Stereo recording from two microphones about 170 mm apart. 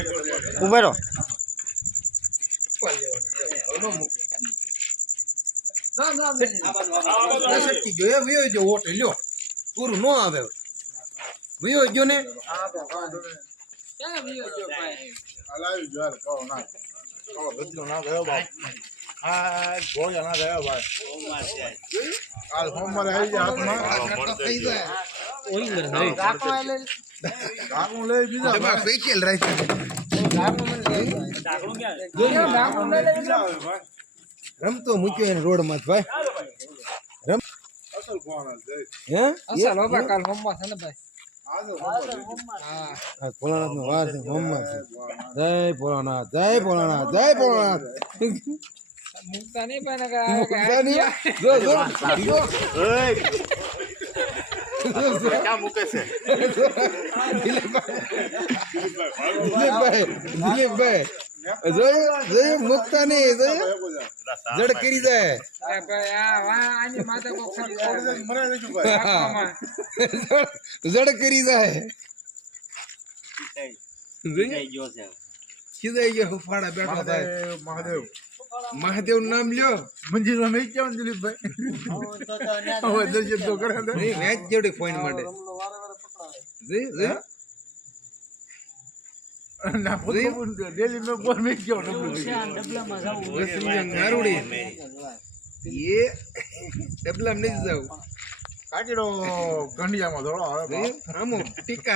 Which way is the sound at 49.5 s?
70° left (ahead or behind).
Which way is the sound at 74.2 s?
90° left.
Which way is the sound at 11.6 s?
25° right (ahead or behind).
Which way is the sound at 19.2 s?
75° left (ahead or behind).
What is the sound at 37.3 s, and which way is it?
Speech, 40° right (ahead or behind).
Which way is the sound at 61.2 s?
45° right (ahead or behind).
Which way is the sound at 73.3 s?
10° left (ahead or behind).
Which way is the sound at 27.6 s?
25° right (ahead or behind).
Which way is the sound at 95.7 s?
90° left.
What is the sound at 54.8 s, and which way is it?
Speech, 30° right (ahead or behind).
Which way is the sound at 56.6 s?
30° right (ahead or behind).